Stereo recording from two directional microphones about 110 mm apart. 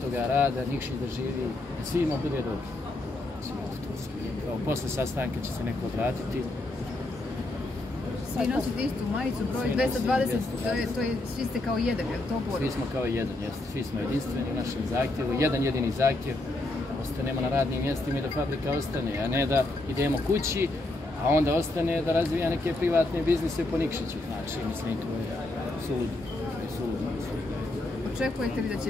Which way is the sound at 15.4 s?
25° right (ahead or behind).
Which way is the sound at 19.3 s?
25° right (ahead or behind).